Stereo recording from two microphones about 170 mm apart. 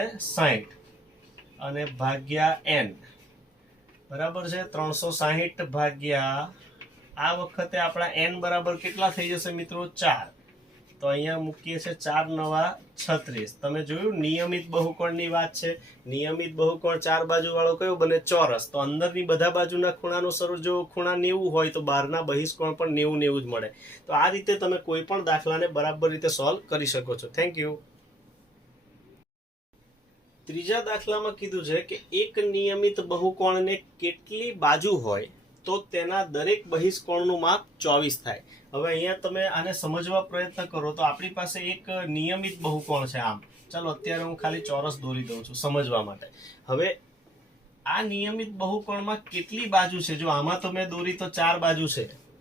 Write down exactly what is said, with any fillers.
સાહીઠ અને ભાગ્યા એન બરાબર છે ત્રણસો સાહીઠ ભાગ્યા આ વખતે આપણા એન બરાબર કેટલા થઈ જશે મિત્રો ચાર તો અહીંયા મૂકીએ છે ચાર નવા છત્રીસ તમે જોયું નિયમિત બહુકોણની વાત છે નિયમિત બહુકોણ ચાર બાજુ વાળો કયો બને ચોરસ તો અંદરની બધા બાજુના ખૂણાનું સ્વરૂપ જો ખૂણા નેવું હોય તો બહારના બહિષ્કોણ પણ નેવું નેવું જ મળે તો આ રીતે તમે કોઈ પણ દાખલાને બરાબર રીતે સોલ્વ કરી શકો છો થેન્ક યુ ત્રીજા દાખલામાં કીધું છે કે એક નિયમિત બહુકોણને કેટલી બાજુ હોય તો તેના દરેક બહિષ્કોણનું માપ ચોવીસ થાય હવે અહીંયા તમે આને સમજવા પ્રયત્ન કરો તો આપણી પાસે એક નિયમિત બહુકોણ છે આમ ચાલો અત્યારે હું ખાલી ચોરસ દોરી દઉં છું સમજવા માટે હવે આ નિયમિત બહુકોણમાં કેટલી બાજુ છે જો આમાં તો મેં દોરી તો ચાર બાજુ છે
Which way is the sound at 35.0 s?
20° left (ahead or behind).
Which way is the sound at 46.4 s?
20° left (ahead or behind).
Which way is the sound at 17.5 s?
15° left (ahead or behind).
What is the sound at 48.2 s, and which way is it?
Speech, 10° left (ahead or behind).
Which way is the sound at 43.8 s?
10° left (ahead or behind).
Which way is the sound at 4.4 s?
10° left (ahead or behind).